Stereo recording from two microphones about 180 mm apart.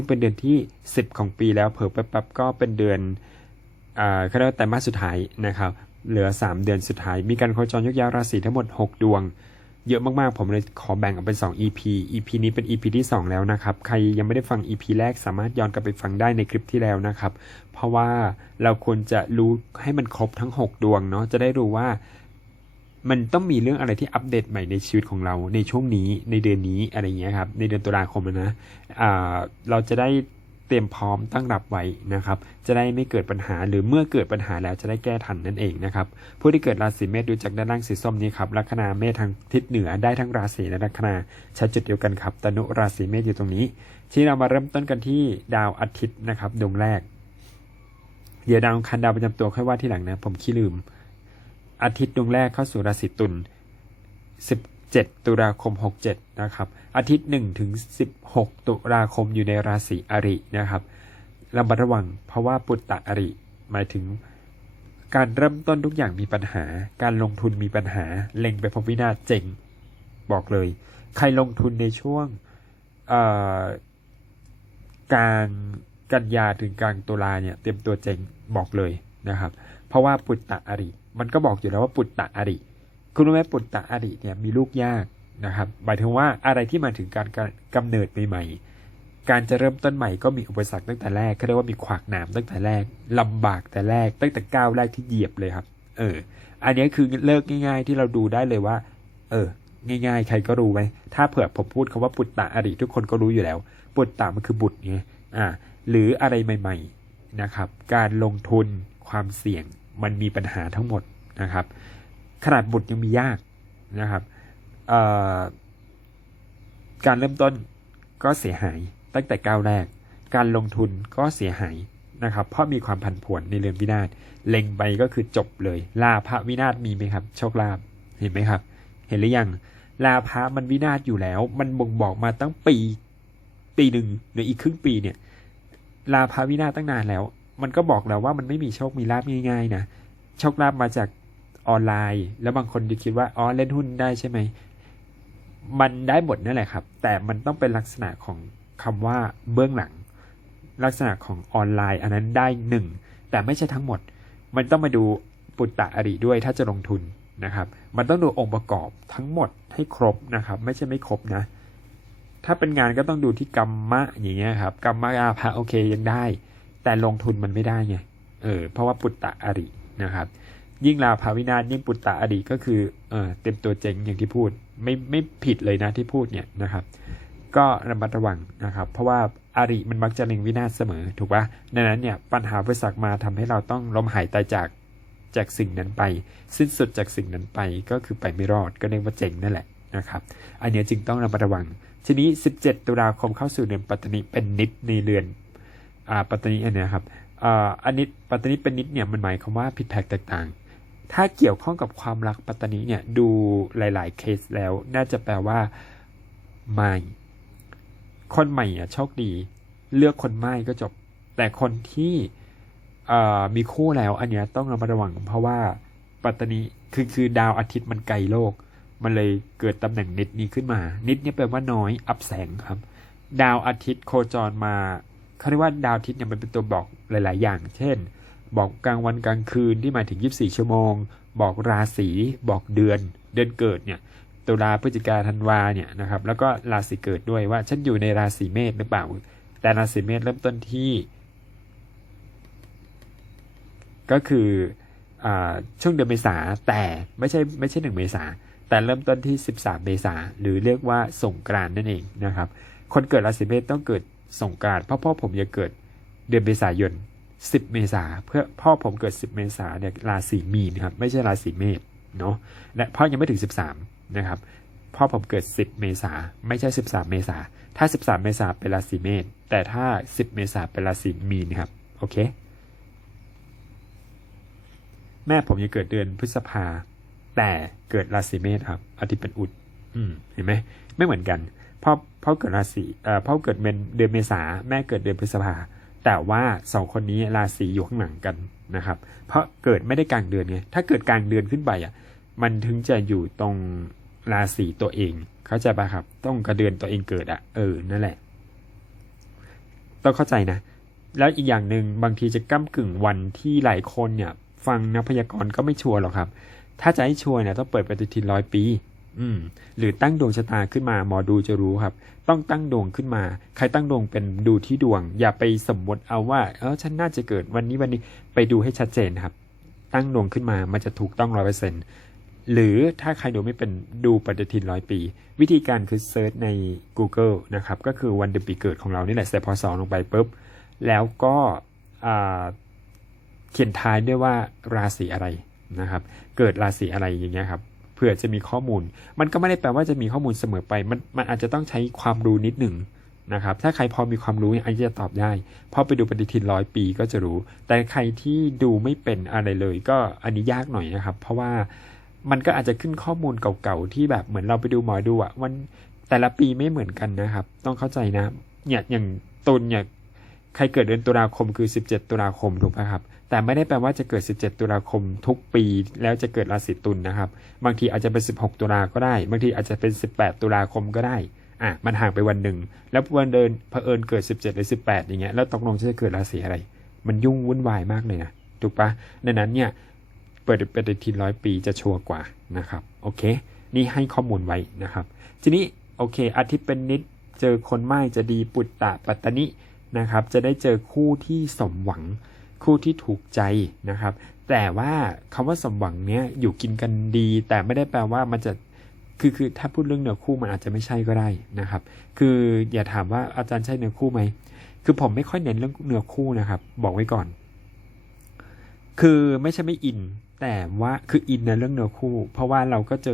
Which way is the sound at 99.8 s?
Centre (ahead or behind).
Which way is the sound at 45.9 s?
10° right (ahead or behind).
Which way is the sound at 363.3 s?
5° right (ahead or behind).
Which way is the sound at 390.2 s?
15° right (ahead or behind).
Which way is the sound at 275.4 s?
10° right (ahead or behind).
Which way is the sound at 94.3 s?
15° right (ahead or behind).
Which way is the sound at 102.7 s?
5° left (ahead or behind).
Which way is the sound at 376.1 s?
5° right (ahead or behind).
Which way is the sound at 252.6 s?
15° right (ahead or behind).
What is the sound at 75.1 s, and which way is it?
Speech, 15° right (ahead or behind).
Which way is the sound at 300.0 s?
Centre (ahead or behind).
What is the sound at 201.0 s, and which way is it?
Speech, 15° right (ahead or behind).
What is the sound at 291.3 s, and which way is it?
Speech, centre (ahead or behind).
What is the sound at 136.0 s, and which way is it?
Speech, 15° right (ahead or behind).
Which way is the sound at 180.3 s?
Centre (ahead or behind).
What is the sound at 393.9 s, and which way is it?
A man's voice, 10° right (ahead or behind).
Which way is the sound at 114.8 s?
15° right (ahead or behind).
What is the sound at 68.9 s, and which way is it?
Speech, 10° right (ahead or behind).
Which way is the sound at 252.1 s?
15° right (ahead or behind).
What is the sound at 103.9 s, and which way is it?
Speech, 15° right (ahead or behind).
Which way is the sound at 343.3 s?
5° right (ahead or behind).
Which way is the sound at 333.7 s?
Centre (ahead or behind).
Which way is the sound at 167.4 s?
10° right (ahead or behind).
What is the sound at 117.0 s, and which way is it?
Speech, 15° right (ahead or behind).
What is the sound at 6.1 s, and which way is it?
Speech, 10° right (ahead or behind).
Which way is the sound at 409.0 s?
Centre (ahead or behind).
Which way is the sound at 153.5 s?
25° right (ahead or behind).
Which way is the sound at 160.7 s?
10° right (ahead or behind).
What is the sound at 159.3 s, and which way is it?
Speech, 25° right (ahead or behind).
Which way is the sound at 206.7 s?
Centre (ahead or behind).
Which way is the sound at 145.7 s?
10° right (ahead or behind).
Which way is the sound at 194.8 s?
10° right (ahead or behind).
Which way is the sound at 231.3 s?
10° right (ahead or behind).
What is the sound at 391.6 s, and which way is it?
A man's voice, centre (ahead or behind).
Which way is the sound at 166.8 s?
15° right (ahead or behind).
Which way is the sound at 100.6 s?
15° right (ahead or behind).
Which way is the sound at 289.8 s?
Centre (ahead or behind).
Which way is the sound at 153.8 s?
Centre (ahead or behind).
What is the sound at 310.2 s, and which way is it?
Speech, 15° left (ahead or behind).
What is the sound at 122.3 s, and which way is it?
A man's voice, 15° right (ahead or behind).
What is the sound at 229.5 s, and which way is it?
Speech, 5° right (ahead or behind).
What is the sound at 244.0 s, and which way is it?
Speech, 10° right (ahead or behind).